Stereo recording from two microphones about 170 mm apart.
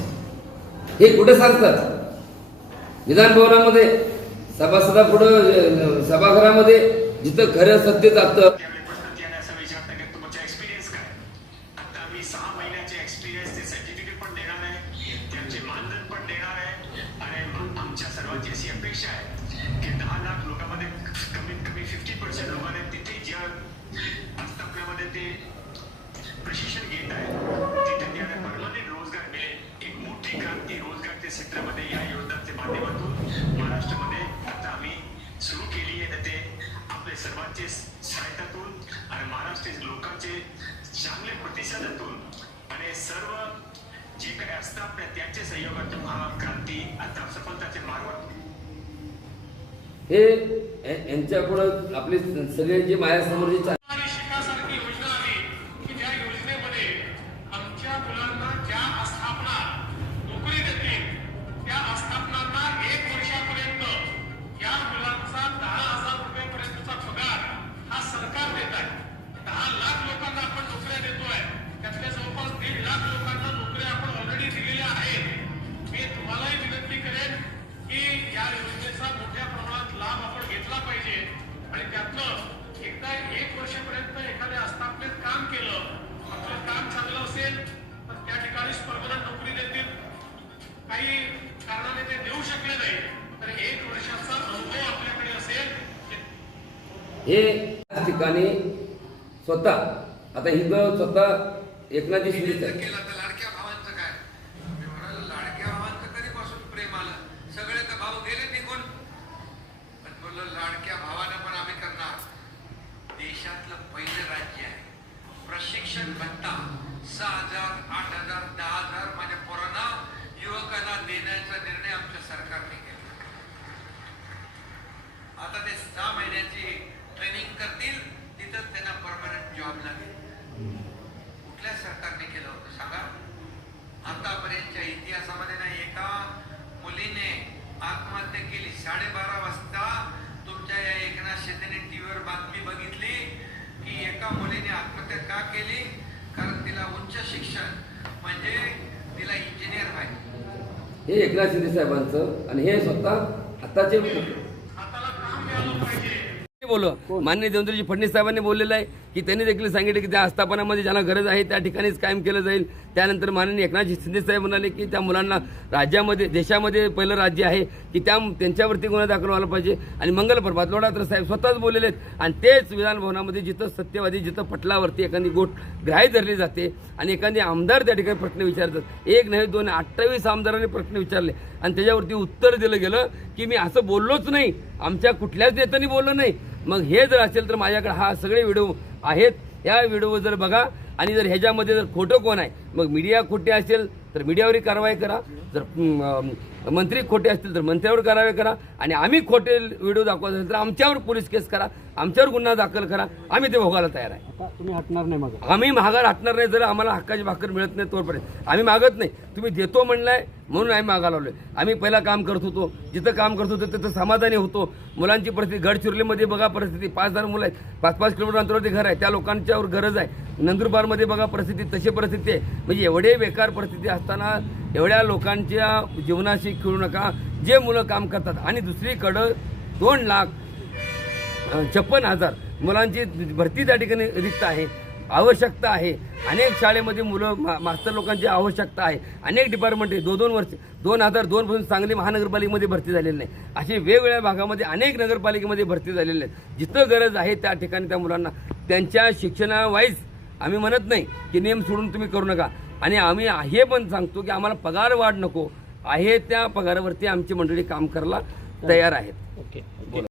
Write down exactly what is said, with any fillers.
हे कुठे सांगतात? विधान भवनामध्ये, सभासदापुढं, सभागृहामध्ये जिथं खरं सत्य जातं. सर्वांची अशी अपेक्षा आहे की दहा लाख लोकांमध्ये कमीत कमी फिफ्टी पर्सेंट लोकांना तिथे ज्या आस्थापनामध्ये ते प्रशिक्षण घेत आहे तिथे त्यांना परमनंट रोजगार मिळेल. एक मोठी क्रांती रोजगारच्या क्षेत्रामध्ये या योजनांच्या माध्यमातून महाराष्ट्रामध्ये आता आम्ही सुरू केली आहे. ते आपले सर्वांचे सहायतातून आणि महाराष्ट्रातील लोकांचे चांगले प्रतिसादातून आणि सर्व जे काही असतात त्यांच्या सहयोगातून हा क्रांती आता सफलताच्या मार्गावर. हे यांच्या पुढे आपले सगळे जे माझ्यासमोर जे शिकासारखी योजना आली की ज्या योजनेमध्ये आमच्या मुलांना ज्या आस्थापना नोकरी देतील त्या आस्थापनांना एक वर्षापर्यंत या मुलांचा दहा हजार रुपयापर्यंतचा पगार हा सरकार देत आहे. दहा लाख लोकांना आपण नोकऱ्या देतोय, त्यातल्या जवळपास दीड लाख लोकांना नोकऱ्या आपण ऑलरेडी दिलेल्या आहेत. मी तुम्हालाही विनंती करेन की या योजनेचा मोठ्या प्रमाणात लाभ आपण घेतला पाहिजे आणि त्यातनं एकदा एक वर्षापर्यंत एखाद्या आस्थापनेत काम केलं, आपलं काम चांगलं असेल तर त्या ठिकाणी परमनंट नोकरी देतील. काही कारणाने ते देऊ शकले नाही तर एक वर्षाचा अनुभव आपल्याकडे असेल. हे त्या ठिकाणी स्वतः आता इथं स्वतः एकनाथजी शिंदे लाडक्या भावांचं काय मी म्हणाला, लाडक्या भावांचं कधीपासून प्रेम आलं, सगळे तर भाऊ गेले निघून, पण बोललो लाडक्या भावानं पण आम्ही करणार. देशातलं पहिलं राज्य आहे प्रशिक्षण भत्ता सहा हजार आठ हजार दहा हजार माझ्या पोरांना युवकांना देण्याचा निर्णय आमच्या सरकारने केला. आता ते सहा महिन्याची ट्रेनिंग करतील, तिथं त्यांना परमनंट जॉब लागेल. कुठल्या सरकारने केलं होतं सांगा? आतापर्यंतच्या इतिहासामध्ये ना एका मुलीने आत्महत्या केली. साडेबारा वाजता तुमच्या या एकनाथ शिंदेने टीव्हीवर बातमी बघितली की एका मुलीने आत्महत्या का केली? कारण तिला उच्च शिक्षण म्हणजे तिला इंजिनियर व्हायचं. हे एकनाथ शिंदे साहेबांचं आणि हे स्वतः आताचे हाताला काम मिळालं पाहिजे. बोलो माननीय देवेंद्रजी फडणवीस साहेबांनी बोललेलं आहे की त्यांनी देखील सांगितलं की त्या आस्थापनामध्ये ज्यांना गरज आहे त्या ठिकाणीच कायम केलं जाईल. त्यानंतर माननीय एकनाथ शिंदे साहेब म्हणाले की त्या मुलांना राज्यामध्ये देशामध्ये पहिलं राज्य आहे की त्या त्यांच्यावरती गुन्हा दाखल व्हायला पाहिजे. आणि मंगल प्रभात लोढात्र साहेब स्वतःच बोललेले आहेत आणि तेच विधान भवनामध्ये जिथं सत्यवादी जिथं पटलावरती एखादी गोट ग्राह्य धरली जाते आणि एखादी आमदार त्या ठिकाणी प्रश्न विचारतात. एक नाही दोन अठ्ठावीस आमदारांनी प्रश्न विचारले आणि त्याच्यावरती उत्तर दिलं गेलं की मी असं बोललोच नाही, आमच्या कुठल्याच नेत्यांनी बोललो नाही. मग हे जर असेल तर माझ्याकडे हा सगळे व्हिडिओ आहेत, या व्हिडिओ जर बघा आणि जर ह्याच्यामध्ये जर खोटं कोण आहे मग मीडिया खोटे असेल तर मीडियावरही कारवाई करा, जर मंत्री खोटे असतील तर मंत्र्यावर कारवाई करा आणि आम्ही खोटे व्हिडिओ दाखवत असेल तर आमच्यावर पोलीस केस करा, आमच्यावर गुन्हा दाखल करा, आम्ही ते भोगायला तयार आहे. तुम्ही हटणार नाही? मग आम्ही माघार हटणार नाही जर आम्हाला हक्काची भाकर मिळत नाही तोपर्यंत आम्ही मागत नाही. तुम्ही देतो म्हणलाय म्हणून आम्ही मागायला आलोय. आम्ही पहिला काम करत होतो, जिथं काम करत होतो तिथं समाधानी होतो. मुलांची परिस्थिती गडचिरोलीमध्ये बघा परिस्थिती, पाच हजार मुलं आहेत, पाच पाच किलोमीटर अंतरावरती घर आहे, त्या लोकांच्यावर गरज आहे. नंदुरबारमध्ये बघा परिस्थिती, तशी परिस्थिती आहे. म्हणजे एवढे बेकार परिस्थिती असताना एवढ्या लोकांच्या जीवनाशी खेळू नका जे मुलं काम करतात. आणि दुसरीकडं दोन लाख छप्पन हजार मुलांची भरती त्या ठिकाणी रिक्त आहे, आवश्यकता आहे. अनेक शाळेमध्ये मुलं मा मास्तर लोकांची आवश्यकता आहे. अनेक डिपार्टमेंट आहे, दोन दोन वर्ष दोन हजार दोन पासून सांगली महानगरपालिकेमध्ये भरती झालेली नाही. अशी वेगवेगळ्या भागामध्ये अनेक नगरपालिकेमध्ये भरती झालेली नाही. जिथं गरज आहे त्या ठिकाणी त्या मुलांना त्यांच्या शिक्षणावाईज आम्ही म्हणत नाही की नेम सोडून तुम्ही करू नका. आणि आम्ही हे पण सांगतो की आम्हाला पगार वाढ नको आहे, त्या पगारावरती आमची मंडळी काम करायला तयार आहेत. ओके.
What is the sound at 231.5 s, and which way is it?
A man's voice, 10° right (ahead or behind).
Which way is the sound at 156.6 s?
5° right (ahead or behind).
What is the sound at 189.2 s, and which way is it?
A man's voice, 10° right (ahead or behind).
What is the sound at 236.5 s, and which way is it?
Speech, 10° right (ahead or behind).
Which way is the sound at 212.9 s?
10° right (ahead or behind).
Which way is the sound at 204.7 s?
35° right (ahead or behind).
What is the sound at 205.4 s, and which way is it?
A man's voice, 10° right (ahead or behind).